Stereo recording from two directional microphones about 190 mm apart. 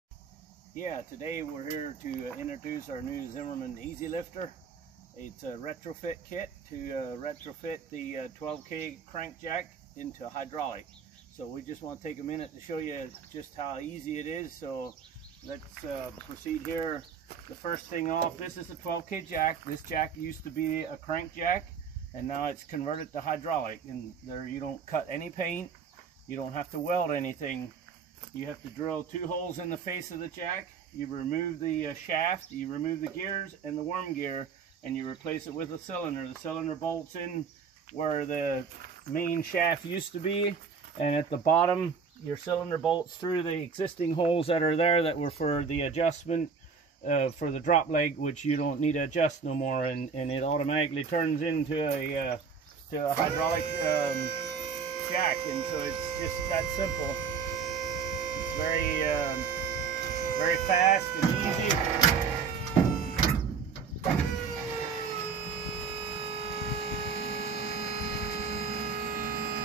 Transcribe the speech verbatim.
Yeah, today we're here to introduce our new Zimmermann Easy Lifter. It's a retrofit kit to uh, retrofit the uh, twelve K crankjack into hydraulic. So we just want to take a minute to show you just how easy it is. So let's uh, proceed here. The first thing off, this is a twelve K jack. This jack used to be a crankjack, and now it's converted to hydraulic. And there you don't cut any paint, you don't have to weld anything. You have to drill two holes in the face of the jack. You remove the uh, shaft, you remove the gears and the worm gear, and you replace it with a cylinder. The cylinder bolts in where the main shaft used to be, and at the bottom your cylinder bolts through the existing holes that are there that were for the adjustment uh, for the drop leg, which you don't need to adjust no more, and, and it automatically turns into a, uh, to a hydraulic um, jack. And so it's just that simple. It's very, uh, very fast and easy.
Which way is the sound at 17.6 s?
45° left (ahead or behind).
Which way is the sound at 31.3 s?
45° left (ahead or behind).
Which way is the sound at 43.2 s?
25° left (ahead or behind).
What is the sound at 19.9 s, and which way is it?
Speech, 45° left (ahead or behind).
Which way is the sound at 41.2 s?
55° left (ahead or behind).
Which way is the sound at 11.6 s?
40° left (ahead or behind).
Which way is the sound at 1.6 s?
35° left (ahead or behind).